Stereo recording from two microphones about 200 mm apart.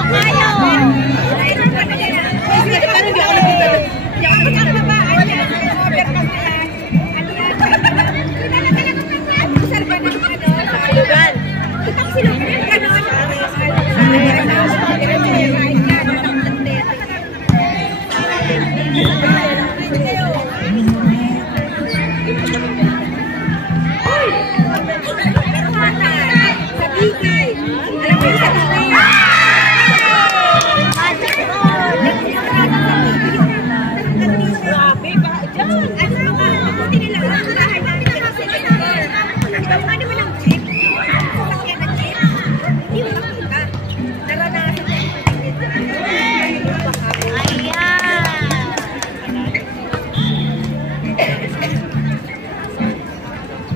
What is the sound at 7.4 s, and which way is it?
Music, 45° left (ahead or behind).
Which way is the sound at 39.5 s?
55° left (ahead or behind).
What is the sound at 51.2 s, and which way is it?
Music, 45° left (ahead or behind).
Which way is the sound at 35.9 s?
55° left (ahead or behind).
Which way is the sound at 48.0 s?
Centre (ahead or behind).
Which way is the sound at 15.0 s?
50° left (ahead or behind).